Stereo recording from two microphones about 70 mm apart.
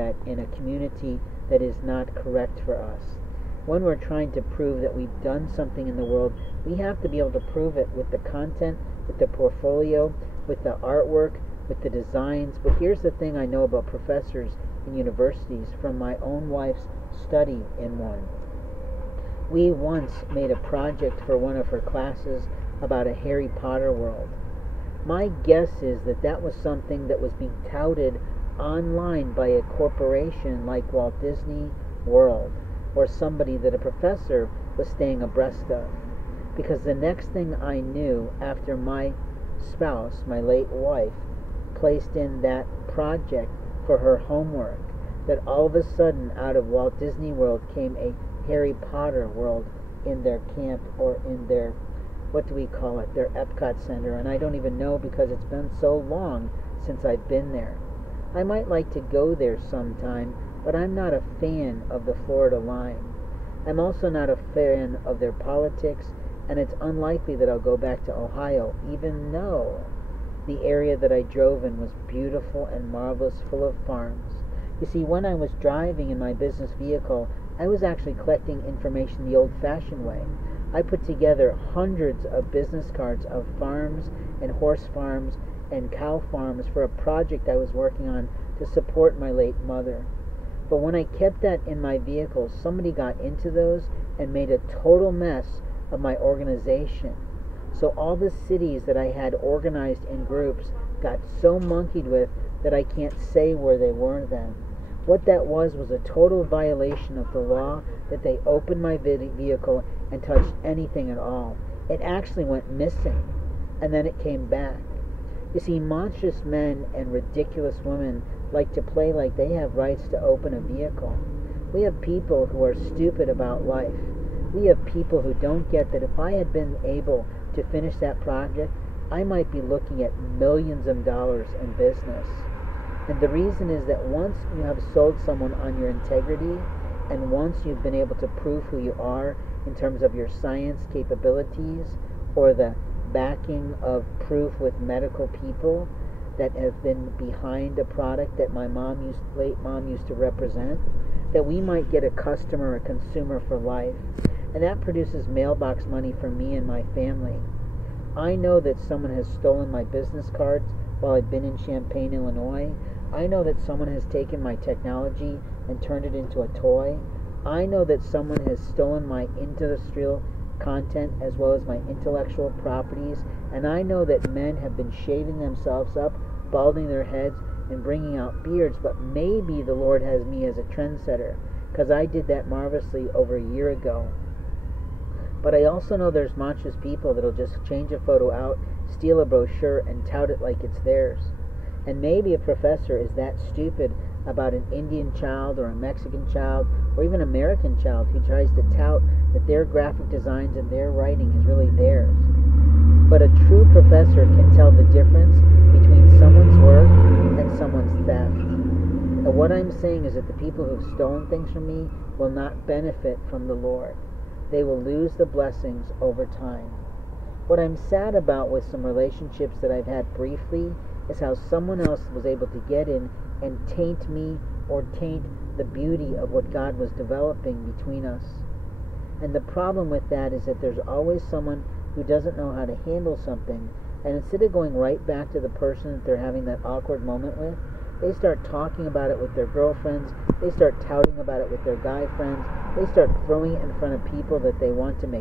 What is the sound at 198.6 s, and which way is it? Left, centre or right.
Speech, centre.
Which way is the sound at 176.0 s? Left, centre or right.
Right.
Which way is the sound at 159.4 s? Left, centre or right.
Left.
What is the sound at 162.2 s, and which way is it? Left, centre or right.
Speech, centre.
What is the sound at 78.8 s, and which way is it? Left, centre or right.
Speech, centre.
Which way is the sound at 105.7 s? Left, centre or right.
Left.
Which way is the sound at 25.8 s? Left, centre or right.
Centre.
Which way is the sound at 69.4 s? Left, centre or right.
Centre.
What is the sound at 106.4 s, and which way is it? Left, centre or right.
Speech, centre.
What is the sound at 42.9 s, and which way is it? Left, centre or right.
Speech, centre.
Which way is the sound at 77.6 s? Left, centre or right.
Centre.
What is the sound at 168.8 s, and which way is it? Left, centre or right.
Speech, centre.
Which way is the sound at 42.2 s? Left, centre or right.
Centre.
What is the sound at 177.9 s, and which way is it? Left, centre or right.
Speech, centre.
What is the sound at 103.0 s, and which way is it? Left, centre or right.
Speech, centre.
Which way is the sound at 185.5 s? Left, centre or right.
Centre.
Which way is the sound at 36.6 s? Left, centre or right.
Centre.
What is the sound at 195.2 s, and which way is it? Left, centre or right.
Speech, centre.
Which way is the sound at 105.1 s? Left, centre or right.
Left.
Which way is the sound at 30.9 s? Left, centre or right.
Left.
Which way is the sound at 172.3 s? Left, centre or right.
Centre.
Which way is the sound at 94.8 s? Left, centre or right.
Left.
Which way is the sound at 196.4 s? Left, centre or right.
Right.